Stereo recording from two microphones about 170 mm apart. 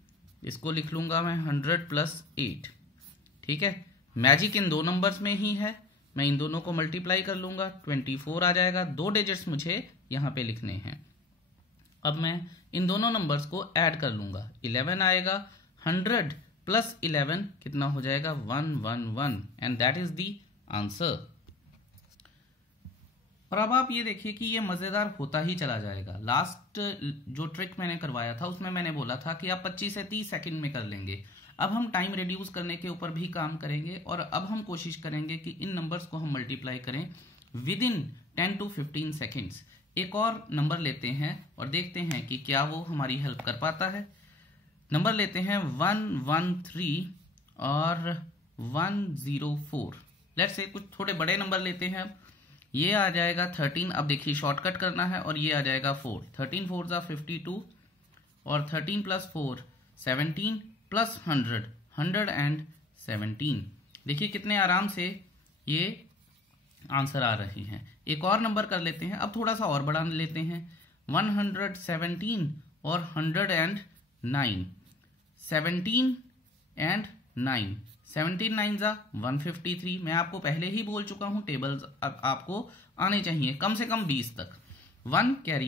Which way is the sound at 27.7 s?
15° left (ahead or behind).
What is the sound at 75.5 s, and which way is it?
Speech, 10° left (ahead or behind).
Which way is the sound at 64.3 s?
10° left (ahead or behind).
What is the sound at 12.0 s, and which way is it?
A man's voice, 20° left (ahead or behind).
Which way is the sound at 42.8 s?
15° left (ahead or behind).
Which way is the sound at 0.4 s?
20° left (ahead or behind).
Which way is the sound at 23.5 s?
10° left (ahead or behind).